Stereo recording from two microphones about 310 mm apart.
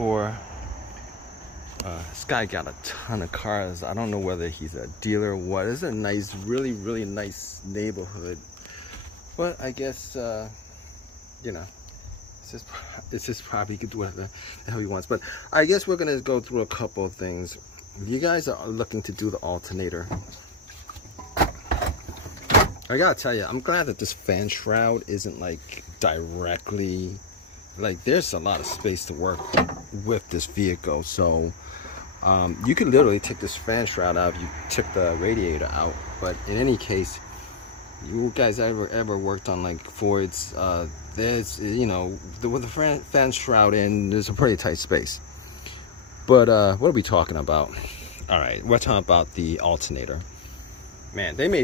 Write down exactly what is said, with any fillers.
for uh, this guy got a ton of cars. I don't know whether he's a dealer or what. It's a nice, really, really nice neighborhood. But I guess, uh, you know, it's just, it's just probably he could do whatever the hell he wants. But I guess we're going to go through a couple of things. If you guys are looking to do the alternator, I gotta tell you, I'm glad that this fan shroud isn't like directly, like there's a lot of space to work with this vehicle. So um, you could literally take this fan shroud out if you took the radiator out. But in any case, you guys ever ever worked on like Fords, uh, there's, you know, the, with the fan, fan shroud in, there's a pretty tight space. But uh, what are we talking about? All right, we're talking about the alternator. Man, they made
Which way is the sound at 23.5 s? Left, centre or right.
Centre.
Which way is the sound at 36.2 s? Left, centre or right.
Left.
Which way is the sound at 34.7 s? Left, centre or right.
Left.